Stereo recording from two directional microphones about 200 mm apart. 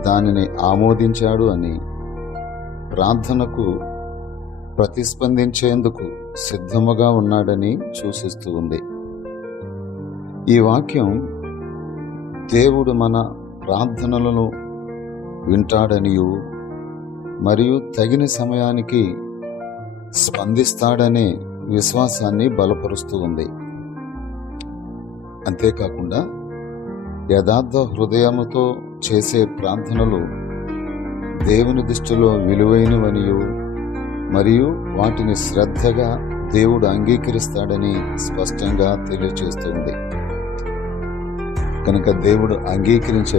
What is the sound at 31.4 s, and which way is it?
Speech, 40° left (ahead or behind).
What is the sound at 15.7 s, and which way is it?
Speech, 40° left (ahead or behind).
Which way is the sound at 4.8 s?
40° left (ahead or behind).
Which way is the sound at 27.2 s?
40° left (ahead or behind).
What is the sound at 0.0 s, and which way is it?
Speech, 40° left (ahead or behind).